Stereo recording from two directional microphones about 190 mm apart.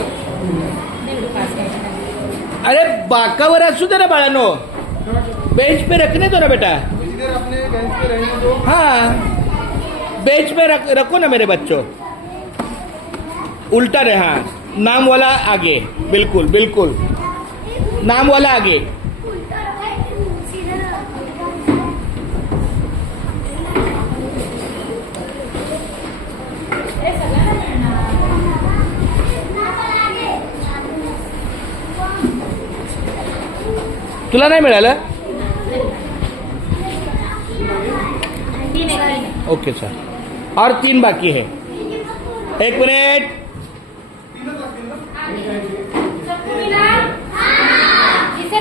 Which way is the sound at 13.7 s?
40° left (ahead or behind).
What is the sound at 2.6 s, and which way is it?
A man's voice, 30° left (ahead or behind).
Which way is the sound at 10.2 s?
30° left (ahead or behind).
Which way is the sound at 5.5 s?
30° left (ahead or behind).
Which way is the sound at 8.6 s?
25° left (ahead or behind).